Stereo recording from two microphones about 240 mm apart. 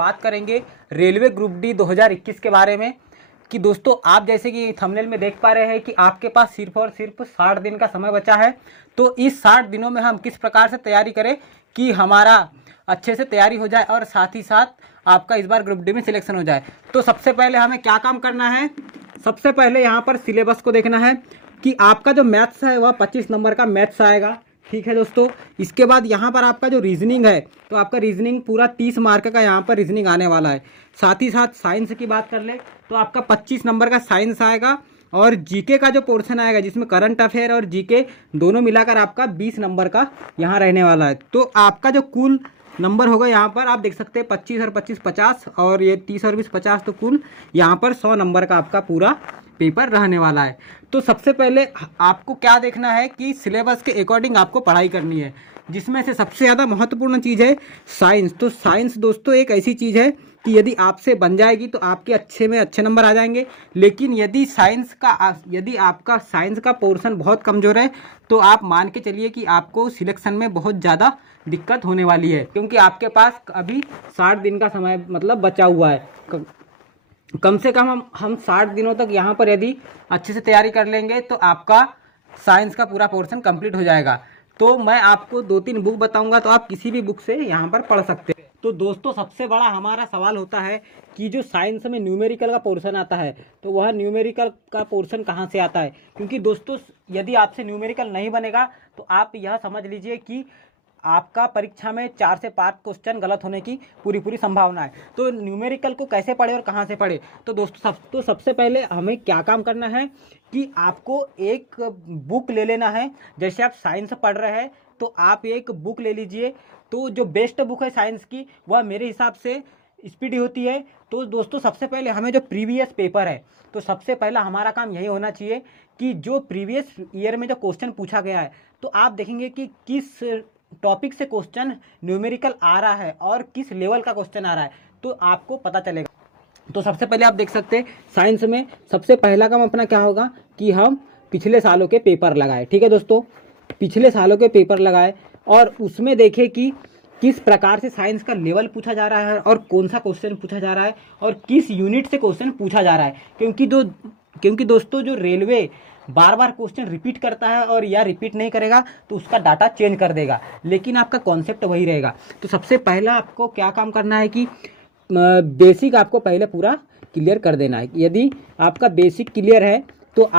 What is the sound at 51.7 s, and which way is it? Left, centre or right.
A woman's voice, right.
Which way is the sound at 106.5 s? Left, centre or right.
Right.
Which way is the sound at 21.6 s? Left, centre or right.
Right.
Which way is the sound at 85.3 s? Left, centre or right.
Right.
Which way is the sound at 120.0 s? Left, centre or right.
Right.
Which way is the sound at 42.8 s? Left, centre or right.
Right.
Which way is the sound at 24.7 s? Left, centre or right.
Right.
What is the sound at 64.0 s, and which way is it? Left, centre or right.
Speech, right.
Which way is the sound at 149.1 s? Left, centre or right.
Right.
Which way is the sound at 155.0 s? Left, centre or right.
Right.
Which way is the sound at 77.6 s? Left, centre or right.
Right.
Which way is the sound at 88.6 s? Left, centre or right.
Right.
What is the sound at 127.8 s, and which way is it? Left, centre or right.
Speech, right.